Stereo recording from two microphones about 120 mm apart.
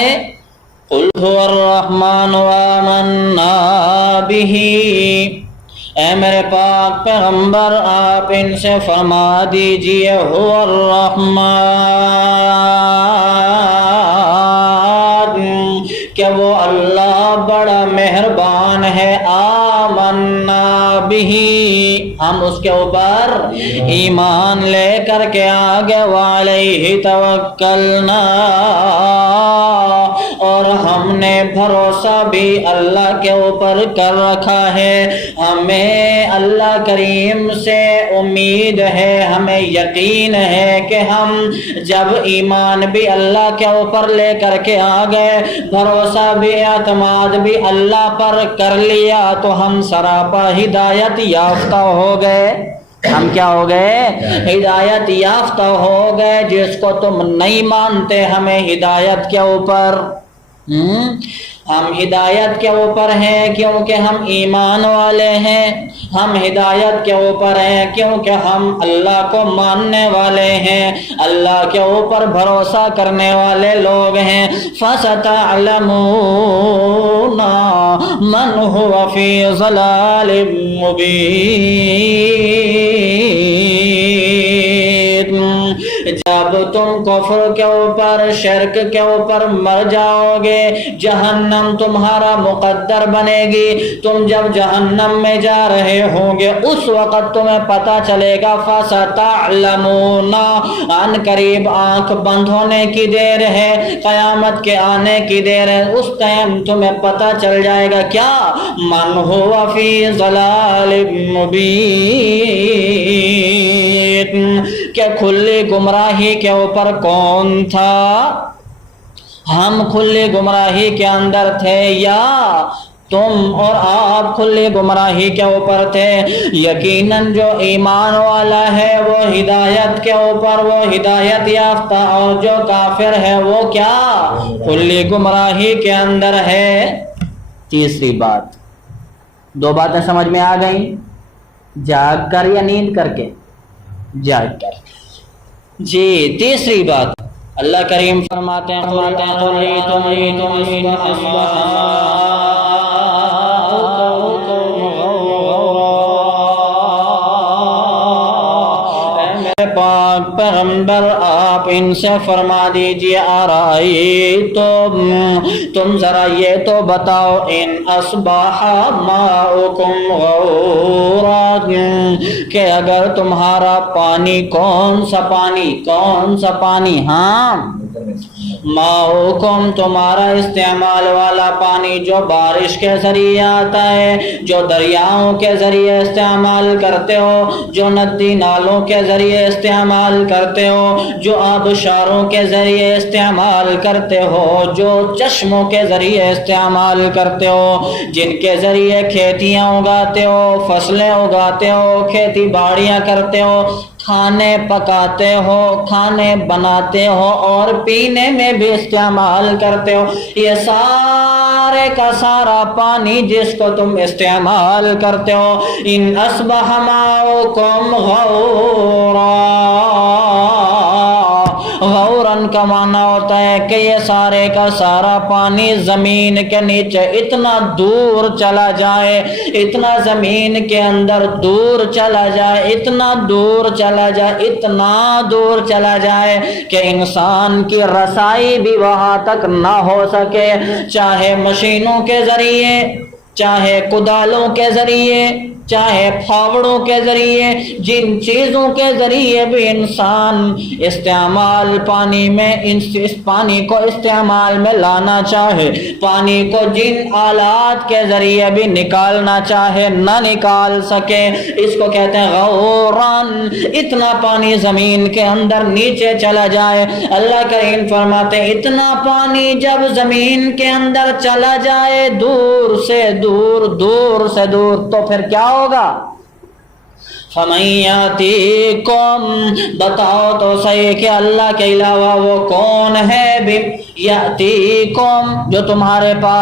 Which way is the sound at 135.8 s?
75° left (ahead or behind).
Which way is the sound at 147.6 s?
85° left.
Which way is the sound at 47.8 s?
60° left (ahead or behind).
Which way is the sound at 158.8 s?
50° left (ahead or behind).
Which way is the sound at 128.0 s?
30° left (ahead or behind).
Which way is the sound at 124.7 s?
30° left (ahead or behind).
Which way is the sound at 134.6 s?
65° left (ahead or behind).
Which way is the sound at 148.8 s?
55° left (ahead or behind).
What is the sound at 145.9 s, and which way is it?
A man's voice, 55° left (ahead or behind).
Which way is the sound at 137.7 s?
35° left (ahead or behind).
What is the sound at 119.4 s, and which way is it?
A man's voice, 60° left (ahead or behind).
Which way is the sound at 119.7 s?
45° left (ahead or behind).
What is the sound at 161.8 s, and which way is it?
Speech, 40° left (ahead or behind).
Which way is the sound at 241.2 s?
60° left (ahead or behind).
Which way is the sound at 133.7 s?
70° left (ahead or behind).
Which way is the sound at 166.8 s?
35° left (ahead or behind).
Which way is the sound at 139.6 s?
25° left (ahead or behind).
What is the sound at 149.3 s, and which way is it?
Mantra, 70° left (ahead or behind).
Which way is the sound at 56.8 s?
45° left (ahead or behind).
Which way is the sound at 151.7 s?
60° left (ahead or behind).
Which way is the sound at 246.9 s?
50° left (ahead or behind).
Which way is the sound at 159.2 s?
70° left (ahead or behind).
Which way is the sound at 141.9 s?
20° left (ahead or behind).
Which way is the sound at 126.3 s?
40° left (ahead or behind).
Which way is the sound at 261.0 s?
65° left (ahead or behind).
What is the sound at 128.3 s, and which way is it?
Speech, 55° left (ahead or behind).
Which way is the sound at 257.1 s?
60° left (ahead or behind).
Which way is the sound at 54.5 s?
65° left (ahead or behind).